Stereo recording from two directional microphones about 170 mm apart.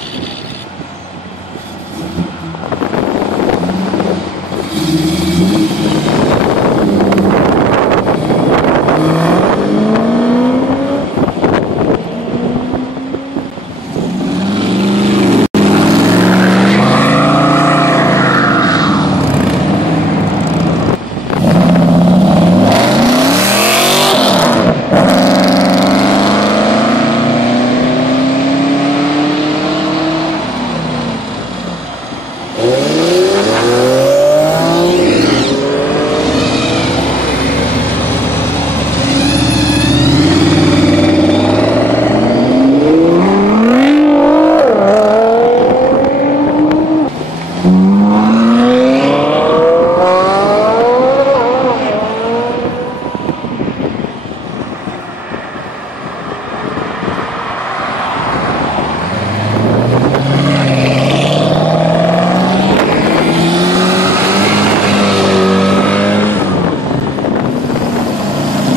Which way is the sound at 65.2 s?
Centre (ahead or behind).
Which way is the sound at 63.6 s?
20° right (ahead or behind).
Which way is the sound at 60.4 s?
10° right (ahead or behind).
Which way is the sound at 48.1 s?
20° right (ahead or behind).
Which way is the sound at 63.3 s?
35° right (ahead or behind).